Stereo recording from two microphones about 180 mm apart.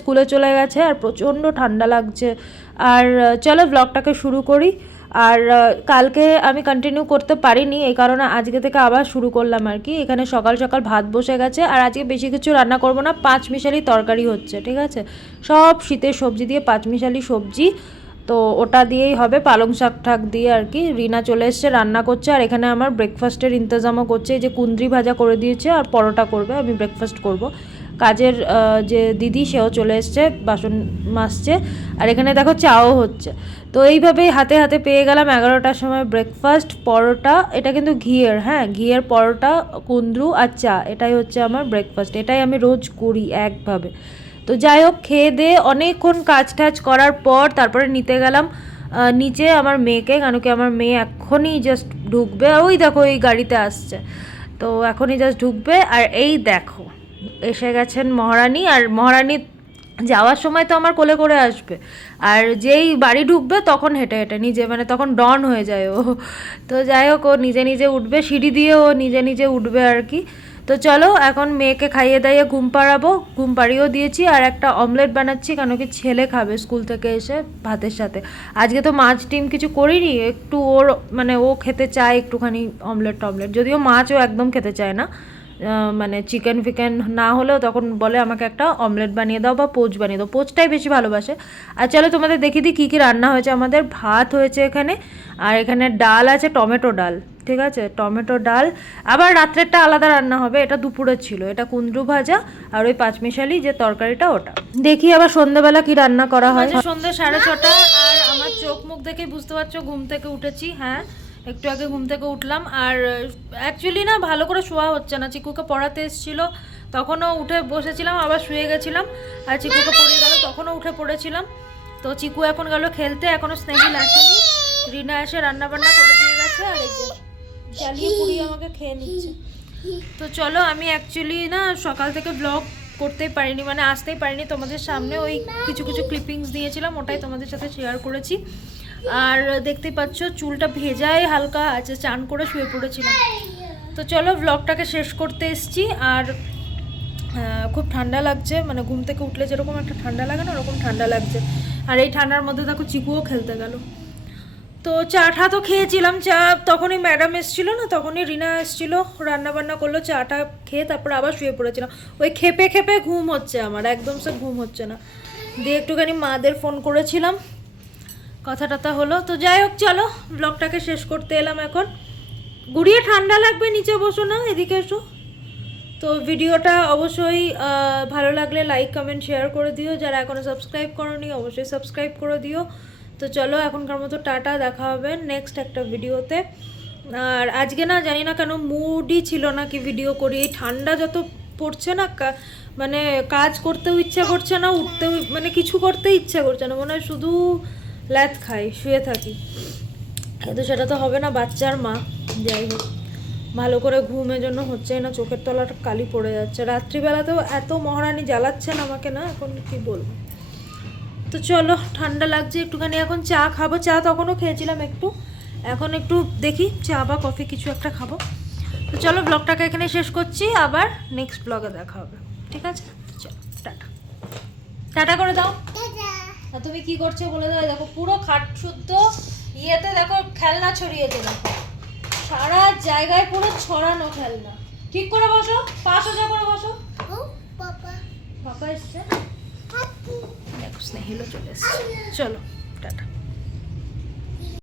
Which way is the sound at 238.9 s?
50° right (ahead or behind).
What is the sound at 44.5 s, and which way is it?
A woman's voice, 5° right (ahead or behind).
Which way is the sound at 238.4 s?
50° right (ahead or behind).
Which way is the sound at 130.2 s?
Centre (ahead or behind).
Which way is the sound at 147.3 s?
Centre (ahead or behind).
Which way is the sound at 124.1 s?
20° right (ahead or behind).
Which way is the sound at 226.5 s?
45° right (ahead or behind).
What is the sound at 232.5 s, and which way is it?
A woman's voice, 40° right (ahead or behind).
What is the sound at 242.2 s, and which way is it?
A woman's voice, 5° left (ahead or behind).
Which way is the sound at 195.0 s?
Centre (ahead or behind).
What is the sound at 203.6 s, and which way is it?
A man's voice, 5° right (ahead or behind).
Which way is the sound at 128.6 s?
30° right (ahead or behind).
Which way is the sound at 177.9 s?
5° right (ahead or behind).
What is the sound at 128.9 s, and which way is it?
A child's voice, 10° right (ahead or behind).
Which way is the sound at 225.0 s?
5° right (ahead or behind).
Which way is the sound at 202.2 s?
20° left (ahead or behind).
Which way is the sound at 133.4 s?
Centre (ahead or behind).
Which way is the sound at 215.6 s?
Centre (ahead or behind).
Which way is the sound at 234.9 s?
40° right (ahead or behind).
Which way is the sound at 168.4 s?
Centre (ahead or behind).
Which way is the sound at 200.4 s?
Centre (ahead or behind).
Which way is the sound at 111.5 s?
Centre (ahead or behind).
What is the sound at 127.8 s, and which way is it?
Speech, centre (ahead or behind).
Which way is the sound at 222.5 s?
5° right (ahead or behind).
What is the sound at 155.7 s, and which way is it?
Speech, 5° left (ahead or behind).